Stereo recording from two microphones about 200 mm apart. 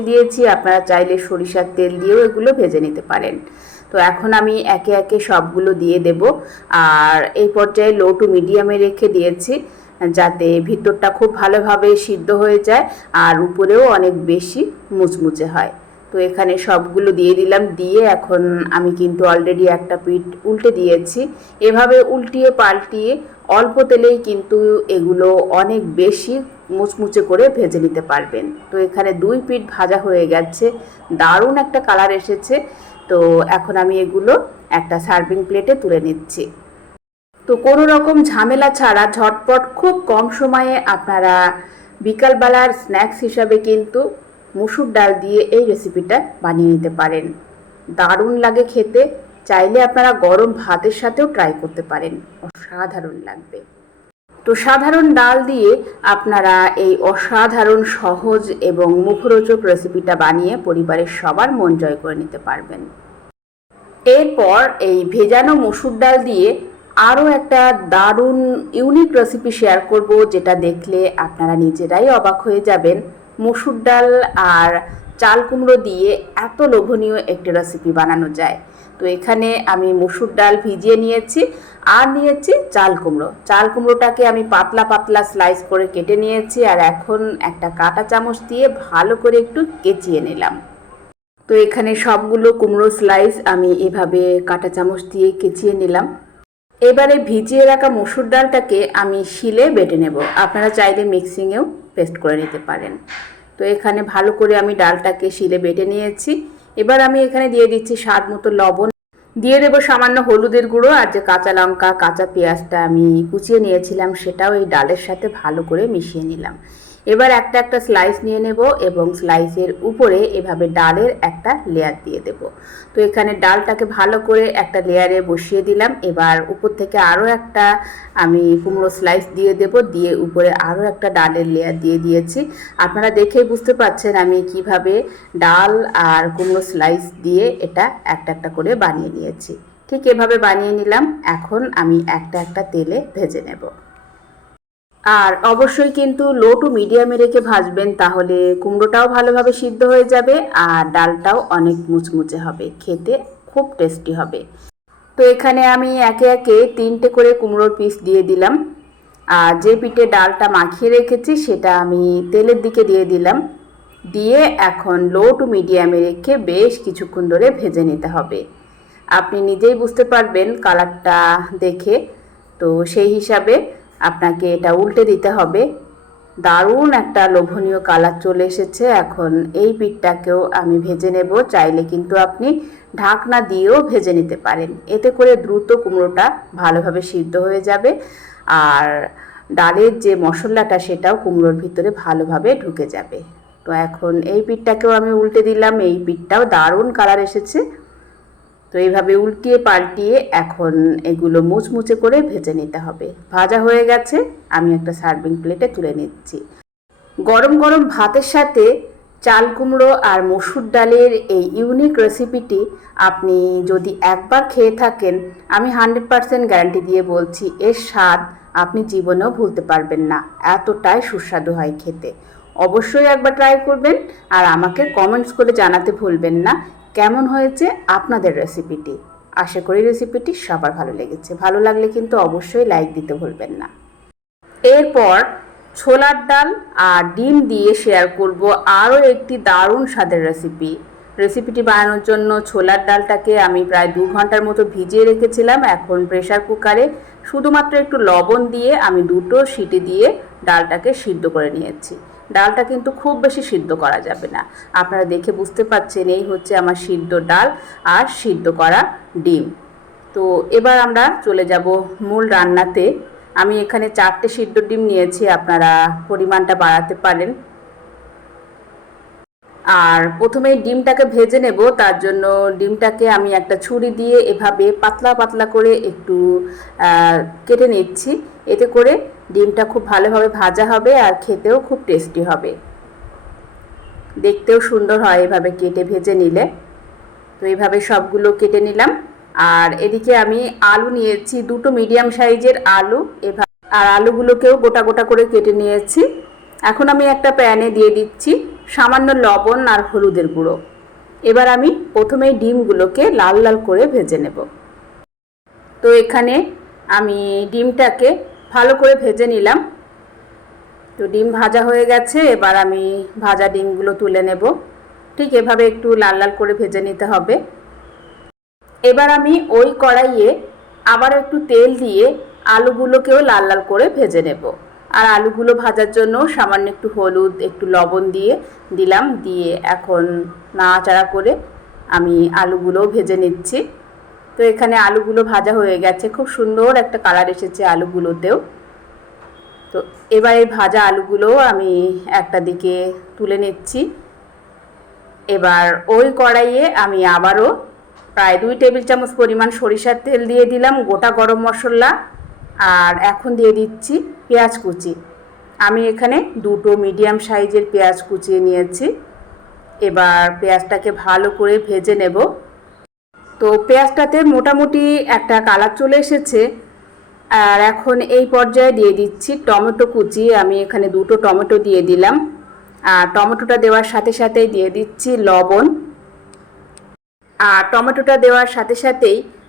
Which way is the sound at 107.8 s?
15° left (ahead or behind).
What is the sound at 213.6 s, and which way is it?
A woman's voice, 10° left (ahead or behind).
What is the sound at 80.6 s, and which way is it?
A woman's voice, 15° left (ahead or behind).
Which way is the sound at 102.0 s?
5° left (ahead or behind).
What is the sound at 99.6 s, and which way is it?
Speech, 10° left (ahead or behind).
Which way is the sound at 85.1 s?
10° left (ahead or behind).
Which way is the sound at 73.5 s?
10° left (ahead or behind).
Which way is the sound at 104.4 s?
10° left (ahead or behind).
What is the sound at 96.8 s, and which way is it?
Speech, 10° left (ahead or behind).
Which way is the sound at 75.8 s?
15° left (ahead or behind).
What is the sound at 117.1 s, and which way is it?
Speech, 10° left (ahead or behind).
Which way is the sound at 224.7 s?
10° left (ahead or behind).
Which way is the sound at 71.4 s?
10° left (ahead or behind).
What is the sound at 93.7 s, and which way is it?
A woman's voice, 5° right (ahead or behind).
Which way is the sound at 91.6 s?
10° left (ahead or behind).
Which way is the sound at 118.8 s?
10° left (ahead or behind).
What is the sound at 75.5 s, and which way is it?
A woman's voice, 30° left (ahead or behind).